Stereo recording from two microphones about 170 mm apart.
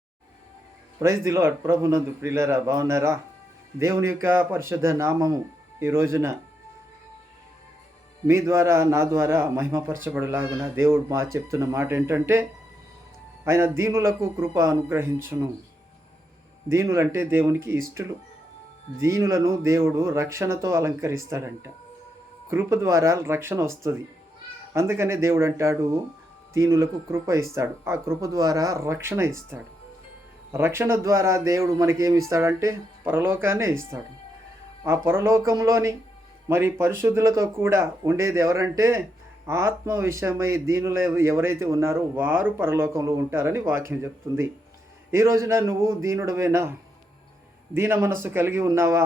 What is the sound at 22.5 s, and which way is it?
Speech, 15° right (ahead or behind).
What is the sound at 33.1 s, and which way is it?
A man's voice, 15° right (ahead or behind).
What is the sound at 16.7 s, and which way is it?
Speech, 15° right (ahead or behind).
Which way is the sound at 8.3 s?
15° right (ahead or behind).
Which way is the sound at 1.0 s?
15° right (ahead or behind).